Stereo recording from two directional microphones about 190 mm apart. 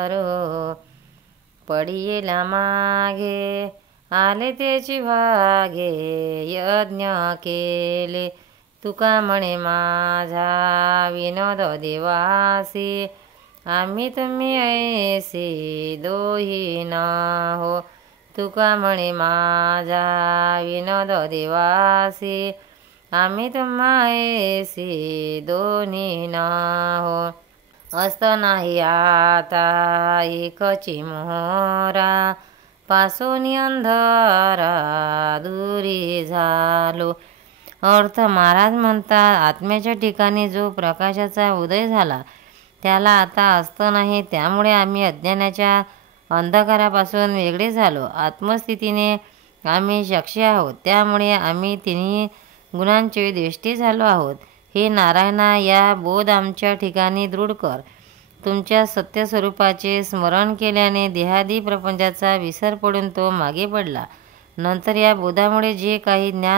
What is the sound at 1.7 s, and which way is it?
Mantra, 20° right (ahead or behind).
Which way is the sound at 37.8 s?
40° right (ahead or behind).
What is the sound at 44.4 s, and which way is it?
Speech, 45° right (ahead or behind).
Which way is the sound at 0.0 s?
20° right (ahead or behind).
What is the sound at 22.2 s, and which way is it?
A woman's voice, 20° right (ahead or behind).